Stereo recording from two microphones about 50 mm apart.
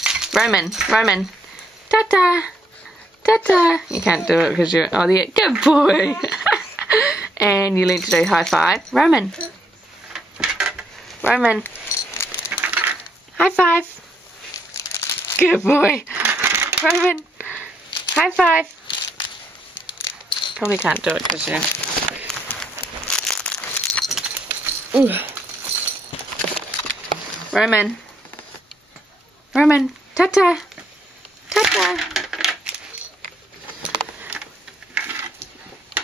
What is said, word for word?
Roman, Roman. Ta-ta. Ta-ta. You can't do it because you're... Oh, yeah. Good boy. And you learn to do high five. Roman. Roman. High five. Good boy. Roman. High five. Probably can't do it because you're... Ooh. Roman. Roman. Ta-ta. Ta-ta.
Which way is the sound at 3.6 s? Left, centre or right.
Centre.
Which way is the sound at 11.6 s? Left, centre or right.
Left.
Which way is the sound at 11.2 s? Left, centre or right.
Left.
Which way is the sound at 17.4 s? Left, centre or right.
Right.